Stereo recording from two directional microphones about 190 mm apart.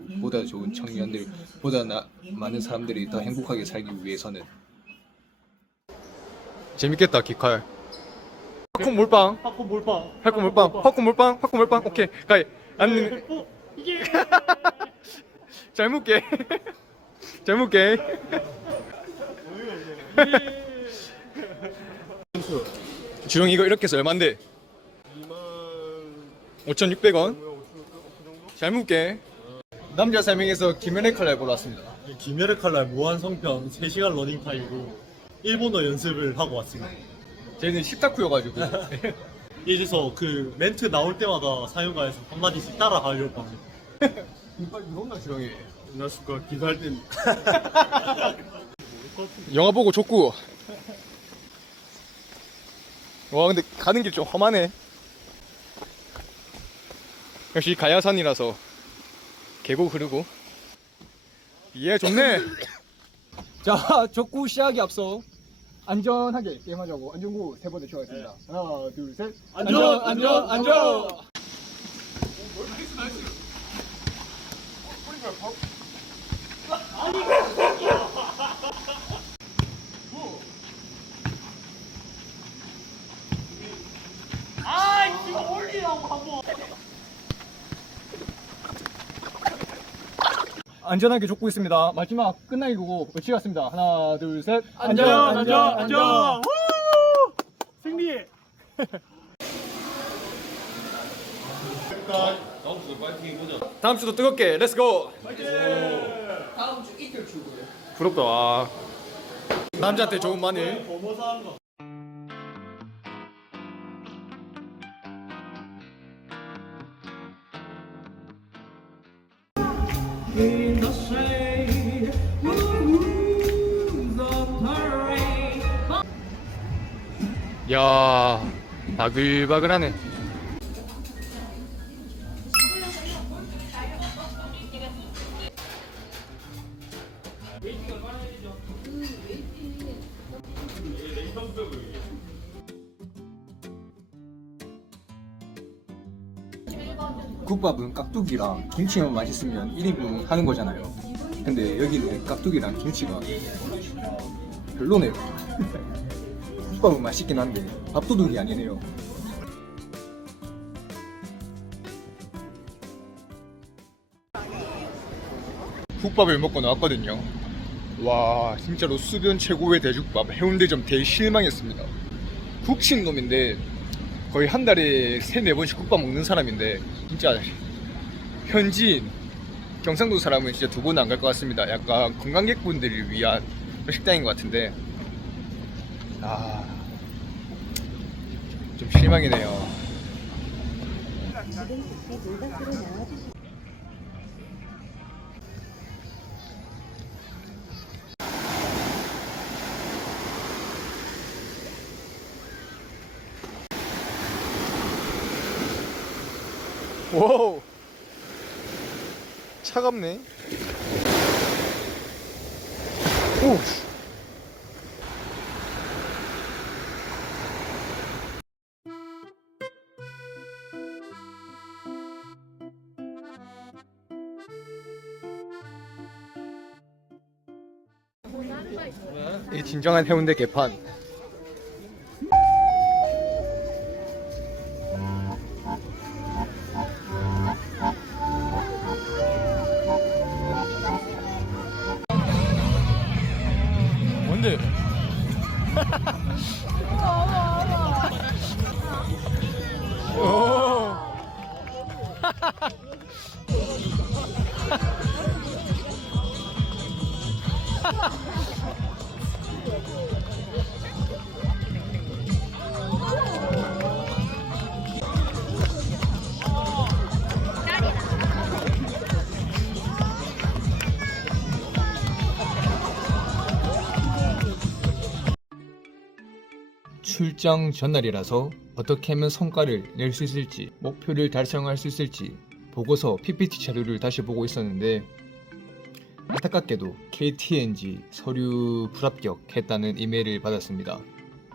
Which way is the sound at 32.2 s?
20° right (ahead or behind).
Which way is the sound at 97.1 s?
10° left (ahead or behind).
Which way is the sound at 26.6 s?
Centre (ahead or behind).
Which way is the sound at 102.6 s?
70° right (ahead or behind).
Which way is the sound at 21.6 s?
70° right (ahead or behind).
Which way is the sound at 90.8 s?
15° right (ahead or behind).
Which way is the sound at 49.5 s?
25° right (ahead or behind).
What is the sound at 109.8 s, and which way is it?
A man's voice, centre (ahead or behind).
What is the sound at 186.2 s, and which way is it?
Speech, 15° right (ahead or behind).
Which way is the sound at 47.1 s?
15° right (ahead or behind).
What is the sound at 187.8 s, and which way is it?
Vehicle, 15° right (ahead or behind).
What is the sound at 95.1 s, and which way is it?
A man's voice, 5° left (ahead or behind).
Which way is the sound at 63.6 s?
20° right (ahead or behind).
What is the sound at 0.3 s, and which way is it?
A man's voice, 5° right (ahead or behind).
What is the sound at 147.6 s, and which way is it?
Speech, 10° right (ahead or behind).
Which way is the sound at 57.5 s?
5° right (ahead or behind).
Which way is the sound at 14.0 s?
Centre (ahead or behind).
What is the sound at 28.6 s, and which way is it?
A man's voice, centre (ahead or behind).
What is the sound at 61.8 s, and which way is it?
Speech, 15° right (ahead or behind).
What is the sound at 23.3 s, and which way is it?
A man's voice, 5° left (ahead or behind).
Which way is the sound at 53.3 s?
20° right (ahead or behind).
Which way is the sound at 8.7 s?
Centre (ahead or behind).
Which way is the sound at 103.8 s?
5° right (ahead or behind).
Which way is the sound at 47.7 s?
5° left (ahead or behind).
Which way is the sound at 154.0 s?
Centre (ahead or behind).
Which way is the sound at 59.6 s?
Centre (ahead or behind).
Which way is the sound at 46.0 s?
5° right (ahead or behind).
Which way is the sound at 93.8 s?
15° right (ahead or behind).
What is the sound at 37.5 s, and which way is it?
A man's voice, 5° right (ahead or behind).